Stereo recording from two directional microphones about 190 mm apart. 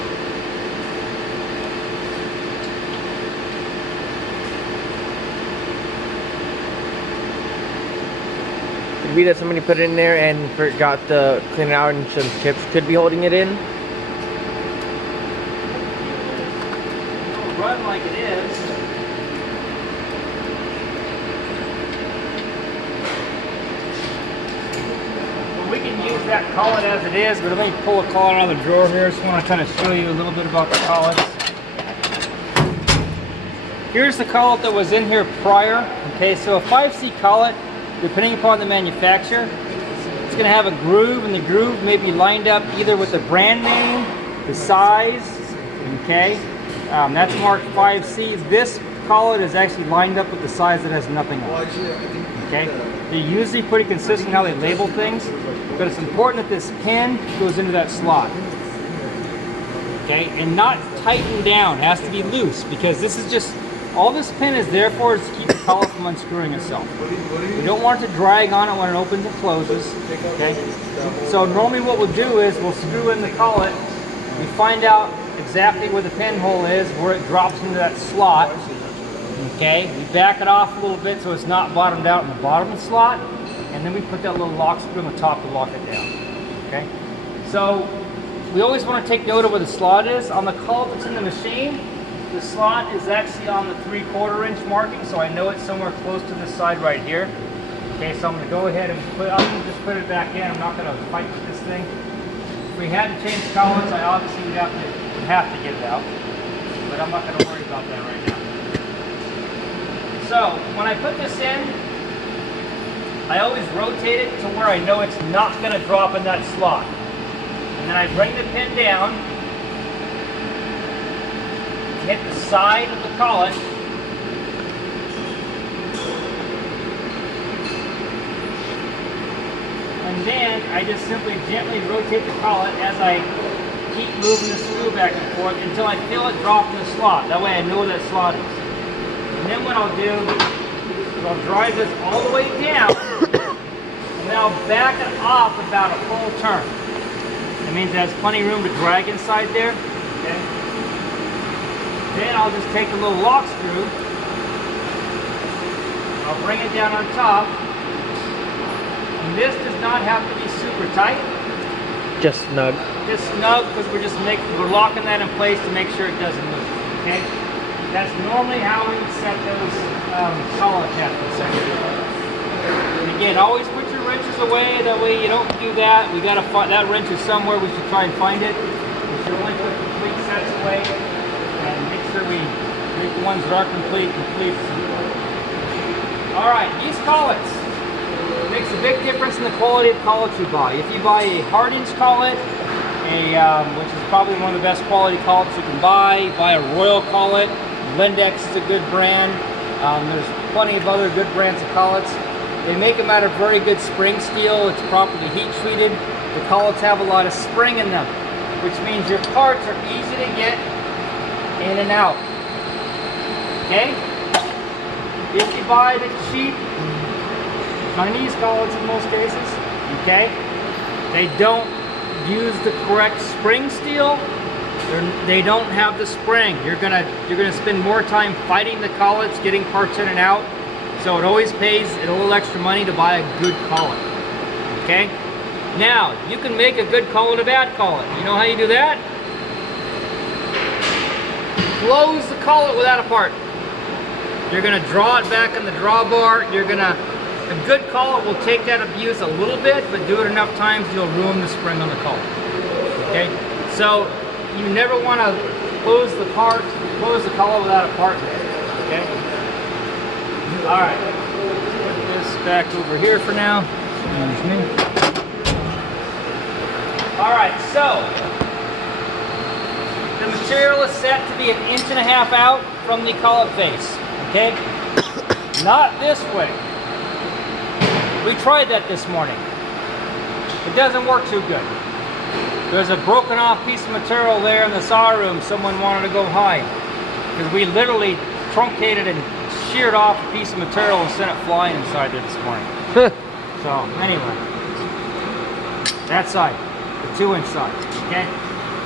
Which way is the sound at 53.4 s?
15° left (ahead or behind).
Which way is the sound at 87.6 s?
5° left (ahead or behind).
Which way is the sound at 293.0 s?
5° left (ahead or behind).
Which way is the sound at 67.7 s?
20° left (ahead or behind).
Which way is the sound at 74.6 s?
15° left (ahead or behind).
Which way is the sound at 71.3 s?
15° left (ahead or behind).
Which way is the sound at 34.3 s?
30° left (ahead or behind).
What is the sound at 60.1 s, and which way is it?
Speech, 25° left (ahead or behind).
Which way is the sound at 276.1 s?
25° left (ahead or behind).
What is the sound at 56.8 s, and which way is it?
Speech, 20° left (ahead or behind).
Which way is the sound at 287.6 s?
10° left (ahead or behind).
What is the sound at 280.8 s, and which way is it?
A man's voice, 20° left (ahead or behind).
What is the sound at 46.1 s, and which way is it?
Speech, 20° left (ahead or behind).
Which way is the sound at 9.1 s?
10° right (ahead or behind).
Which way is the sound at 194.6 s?
20° left (ahead or behind).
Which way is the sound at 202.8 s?
20° left (ahead or behind).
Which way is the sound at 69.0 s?
20° left (ahead or behind).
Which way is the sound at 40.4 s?
25° left (ahead or behind).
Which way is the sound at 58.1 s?
30° left (ahead or behind).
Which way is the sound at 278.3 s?
20° left (ahead or behind).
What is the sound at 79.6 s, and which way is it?
A man's voice, 30° left (ahead or behind).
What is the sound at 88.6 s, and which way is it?
A man's voice, 20° left (ahead or behind).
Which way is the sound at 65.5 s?
5° right (ahead or behind).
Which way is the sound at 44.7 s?
20° left (ahead or behind).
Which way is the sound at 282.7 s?
20° left (ahead or behind).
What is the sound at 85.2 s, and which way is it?
A man's voice, 20° left (ahead or behind).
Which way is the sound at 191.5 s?
20° left (ahead or behind).